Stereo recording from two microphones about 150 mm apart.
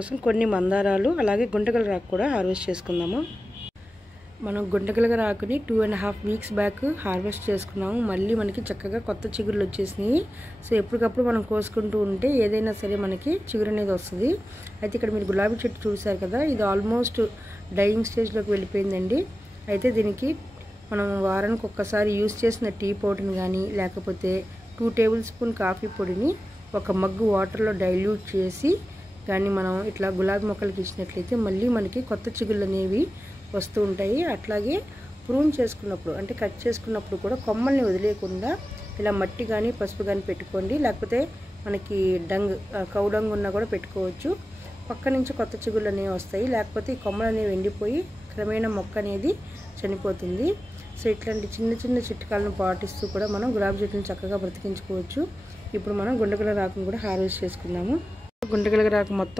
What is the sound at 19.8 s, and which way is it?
Speech, 15° right (ahead or behind).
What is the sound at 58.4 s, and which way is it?
Speech, centre (ahead or behind).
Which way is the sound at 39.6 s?
15° right (ahead or behind).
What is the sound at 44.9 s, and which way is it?
Speech, 15° right (ahead or behind).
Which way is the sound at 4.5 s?
10° right (ahead or behind).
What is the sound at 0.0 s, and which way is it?
Speech, 5° right (ahead or behind).